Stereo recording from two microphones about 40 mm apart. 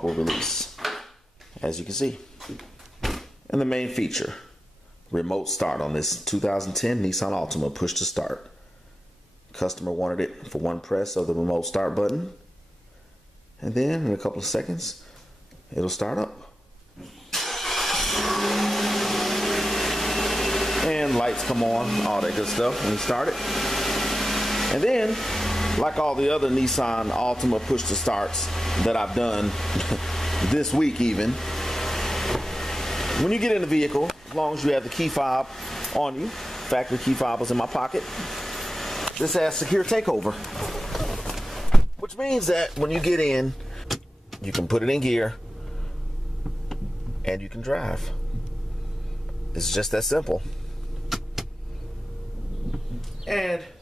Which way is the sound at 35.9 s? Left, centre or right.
Centre.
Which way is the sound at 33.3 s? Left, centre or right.
Centre.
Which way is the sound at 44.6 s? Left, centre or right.
Centre.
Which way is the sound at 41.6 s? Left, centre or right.
Centre.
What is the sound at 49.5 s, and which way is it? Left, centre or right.
Speech, centre.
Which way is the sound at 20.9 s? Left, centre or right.
Centre.